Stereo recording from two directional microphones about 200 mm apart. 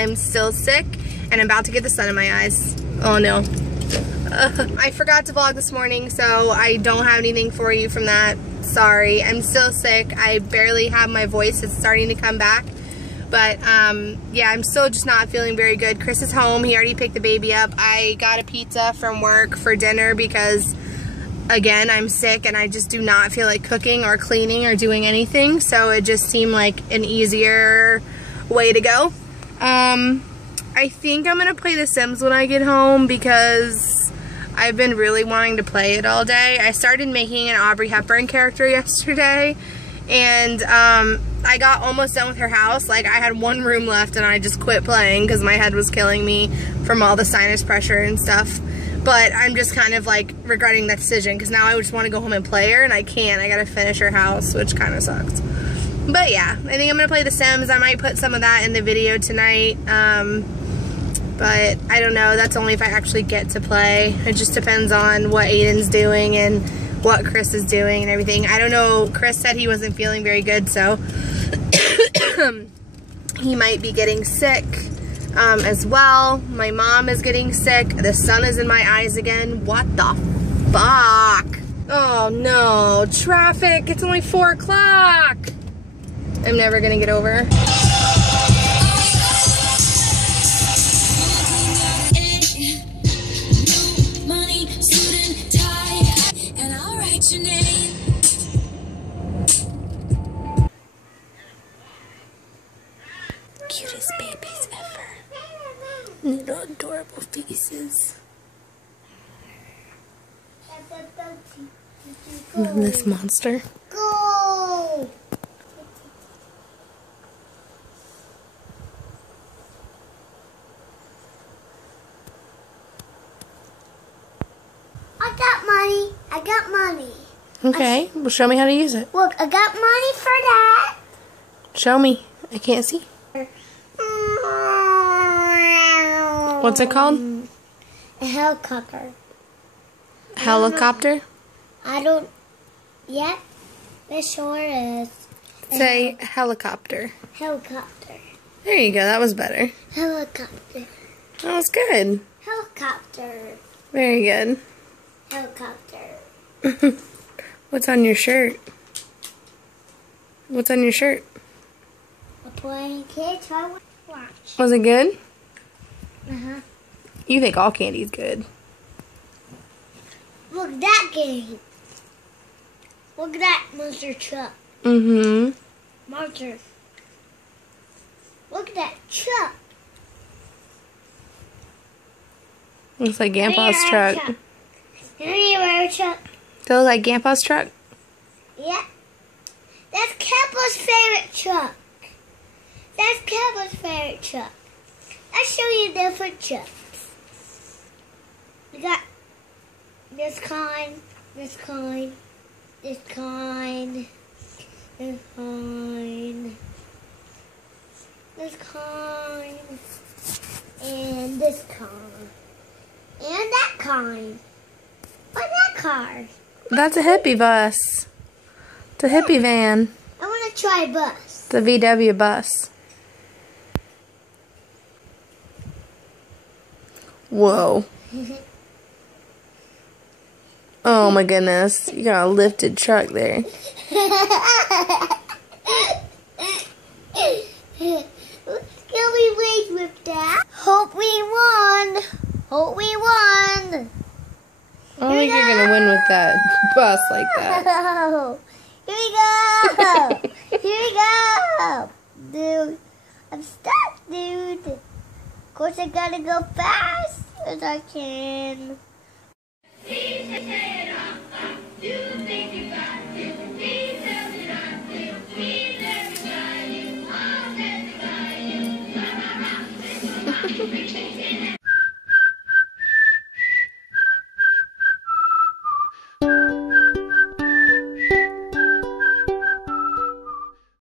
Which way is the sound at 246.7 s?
25° right (ahead or behind).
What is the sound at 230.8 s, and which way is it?
Speech, 20° right (ahead or behind).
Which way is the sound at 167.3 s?
10° left (ahead or behind).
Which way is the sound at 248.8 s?
5° left (ahead or behind).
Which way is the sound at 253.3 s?
5° left (ahead or behind).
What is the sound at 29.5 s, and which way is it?
Speech, 10° right (ahead or behind).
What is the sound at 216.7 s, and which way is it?
Speech, 10° right (ahead or behind).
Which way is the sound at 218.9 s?
10° right (ahead or behind).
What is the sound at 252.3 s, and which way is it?
Speech, 5° left (ahead or behind).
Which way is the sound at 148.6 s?
20° right (ahead or behind).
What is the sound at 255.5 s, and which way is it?
A child's voice, 5° left (ahead or behind).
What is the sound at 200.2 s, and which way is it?
Child singing, 5° right (ahead or behind).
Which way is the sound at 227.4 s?
20° right (ahead or behind).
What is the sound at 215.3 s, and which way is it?
A child's voice, 20° right (ahead or behind).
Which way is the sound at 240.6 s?
Centre (ahead or behind).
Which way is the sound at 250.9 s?
5° left (ahead or behind).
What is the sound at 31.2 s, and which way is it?
Speech, 10° right (ahead or behind).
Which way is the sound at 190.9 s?
10° right (ahead or behind).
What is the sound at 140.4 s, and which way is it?
A child's voice, 25° right (ahead or behind).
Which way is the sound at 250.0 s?
30° right (ahead or behind).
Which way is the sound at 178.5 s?
5° right (ahead or behind).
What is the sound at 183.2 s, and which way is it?
A child's voice, centre (ahead or behind).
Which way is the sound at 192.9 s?
5° right (ahead or behind).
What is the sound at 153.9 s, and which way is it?
A woman's voice, 10° right (ahead or behind).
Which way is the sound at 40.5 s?
10° right (ahead or behind).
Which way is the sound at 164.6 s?
5° left (ahead or behind).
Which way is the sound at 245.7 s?
25° right (ahead or behind).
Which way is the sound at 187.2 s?
5° right (ahead or behind).